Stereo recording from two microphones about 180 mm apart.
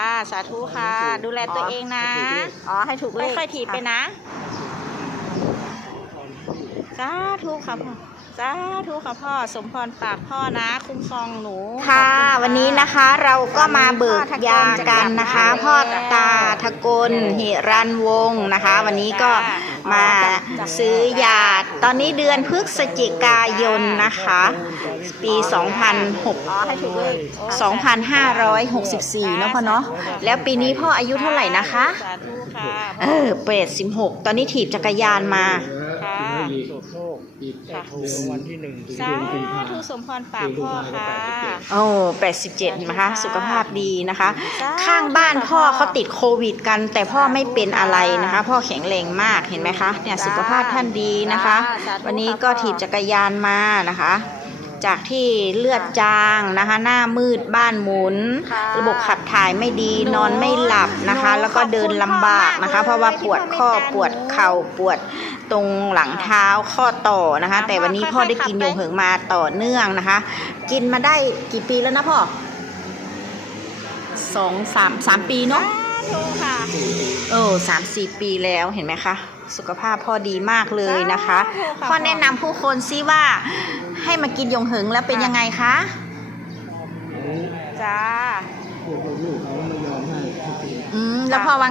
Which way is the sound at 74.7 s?
25° right (ahead or behind).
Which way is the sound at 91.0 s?
20° right (ahead or behind).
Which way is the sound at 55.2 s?
Centre (ahead or behind).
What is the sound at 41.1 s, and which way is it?
A woman's voice, 15° left (ahead or behind).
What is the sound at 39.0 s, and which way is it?
A woman's voice, 10° left (ahead or behind).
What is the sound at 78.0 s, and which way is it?
Speech, 50° right (ahead or behind).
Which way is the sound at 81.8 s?
5° right (ahead or behind).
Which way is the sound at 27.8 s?
5° right (ahead or behind).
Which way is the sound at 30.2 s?
5° right (ahead or behind).